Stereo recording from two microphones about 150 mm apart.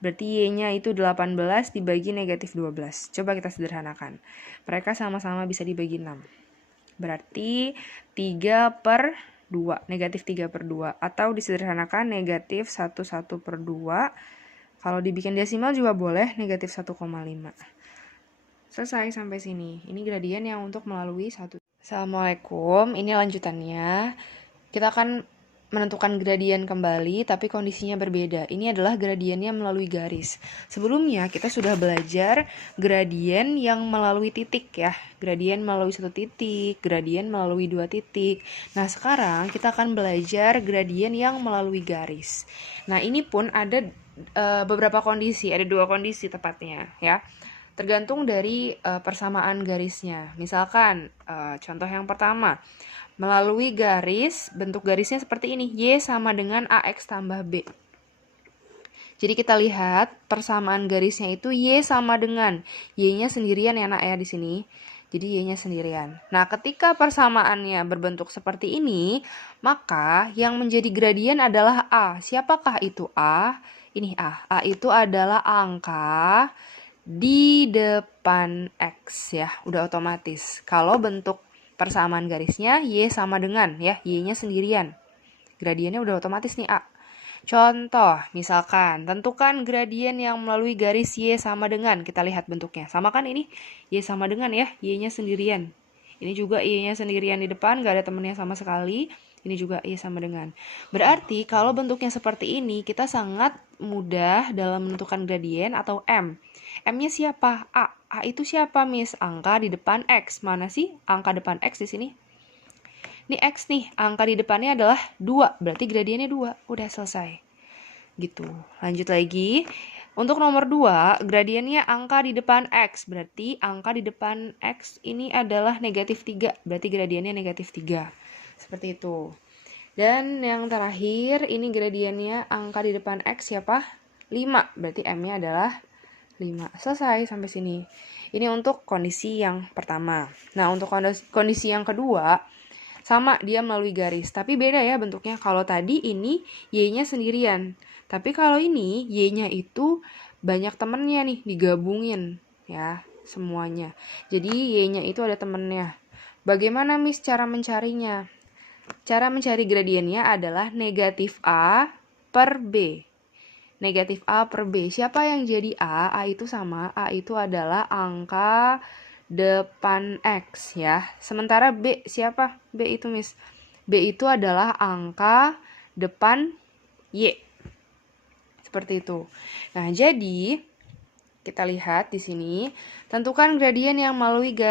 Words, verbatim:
Berarti Y-nya itu delapan belas dibagi negatif dua belas. Coba kita sederhanakan. Mereka sama-sama bisa dibagi enam. Berarti tiga per dua. Negatif tiga per dua. Atau disederhanakan negatif satu koma satu per dua. Kalau dibikin desimal juga boleh. Negatif satu koma lima. Selesai sampai sini. Ini gradien yang untuk melalui satu. Assalamualaikum. Ini lanjutannya. Kita akan menentukan gradien kembali, tapi kondisinya berbeda. Ini adalah gradiennya melalui garis. Sebelumnya kita sudah belajar gradien yang melalui titik ya. Gradien melalui satu titik, gradien melalui dua titik. Nah sekarang kita akan belajar gradien yang melalui garis. Nah ini pun ada e, beberapa kondisi, ada dua kondisi tepatnya ya. Tergantung dari e, persamaan garisnya. Misalkan e, contoh yang pertama. Melalui garis, bentuk garisnya seperti ini. Y sama dengan A X tambah B. Jadi kita lihat persamaan garisnya itu Y sama dengan. Y-nya sendirian ya nak ya di sini. Jadi Y-nya sendirian. Nah ketika persamaannya berbentuk seperti ini, maka yang menjadi gradien adalah A. Siapakah itu A? Ini A. A itu adalah angka di depan X ya. Udah otomatis. Kalau bentuk persamaan garisnya Y sama dengan ya, Y-nya sendirian. Gradiennya udah otomatis nih A. Contoh, misalkan tentukan gradien yang melalui garis Y sama dengan. Kita lihat bentuknya. Sama kan ini? Y sama dengan ya, Y-nya sendirian. Ini juga Y-nya sendirian di depan, gak ada temennya sama sekali. Ini juga Y sama dengan. Berarti kalau bentuknya seperti ini, kita sangat mudah dalam menentukan gradien atau M. M-nya siapa? A. A itu siapa, Miss? Angka di depan X. Mana sih angka depan X di sini? Ini X nih. Angka di depannya adalah dua. Berarti gradiennya dua. Udah selesai. Gitu. Lanjut lagi. Untuk nomor dua, gradiennya angka di depan X. Berarti angka di depan X ini adalah negatif tiga. Berarti gradiennya negatif tiga. Seperti itu. Dan yang terakhir, ini gradiennya angka di depan X siapa? lima. Berarti M-nya adalah lima. Selesai sampai sini. Ini untuk kondisi yang pertama. Nah, untuk kondisi yang kedua, sama dia melalui garis. Tapi beda ya bentuknya. Kalau tadi ini Y-nya sendirian. Tapi kalau ini Y-nya itu banyak temennya nih, digabungin ya semuanya. Jadi Y-nya itu ada temennya. Bagaimana Miss cara mencarinya? Cara mencari gradiennya adalah negatif A per B. Negatif A per B. Siapa yang jadi A? A itu sama. A itu adalah angka depan X ya. Sementara B siapa? B itu Miss. B itu adalah angka depan Y. Seperti itu. Nah, jadi kita lihat di sini. Tentukan gradien yang melalui garis.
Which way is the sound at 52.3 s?
30° left (ahead or behind).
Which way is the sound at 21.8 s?
40° left (ahead or behind).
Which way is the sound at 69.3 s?
25° left (ahead or behind).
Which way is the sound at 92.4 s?
40° left (ahead or behind).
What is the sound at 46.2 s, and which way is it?
A woman's voice, 50° left (ahead or behind).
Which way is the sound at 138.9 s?
40° left (ahead or behind).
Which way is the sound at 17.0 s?
10° left (ahead or behind).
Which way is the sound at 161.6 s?
30° left (ahead or behind).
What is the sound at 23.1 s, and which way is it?
A woman's voice, 35° left (ahead or behind).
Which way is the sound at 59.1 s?
30° left (ahead or behind).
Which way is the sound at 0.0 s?
10° left (ahead or behind).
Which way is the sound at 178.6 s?
30° left (ahead or behind).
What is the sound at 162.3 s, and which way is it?
A woman's voice, 30° left (ahead or behind).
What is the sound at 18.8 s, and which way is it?
A woman's voice, 25° left (ahead or behind).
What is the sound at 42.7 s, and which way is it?
A woman's voice, 40° left (ahead or behind).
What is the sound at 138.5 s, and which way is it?
Speech, 20° left (ahead or behind).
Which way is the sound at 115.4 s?
35° left (ahead or behind).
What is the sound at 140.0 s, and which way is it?
A woman's voice, 30° left (ahead or behind).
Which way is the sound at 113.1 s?
40° left (ahead or behind).